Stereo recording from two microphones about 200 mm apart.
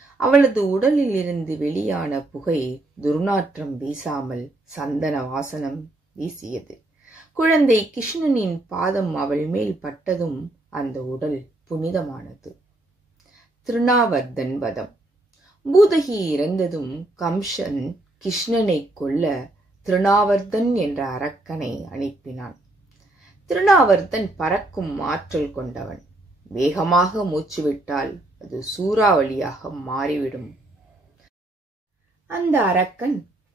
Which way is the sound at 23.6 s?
Centre (ahead or behind).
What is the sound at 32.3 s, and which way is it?
A woman's voice, 10° right (ahead or behind).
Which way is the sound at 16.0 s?
15° left (ahead or behind).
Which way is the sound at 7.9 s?
5° right (ahead or behind).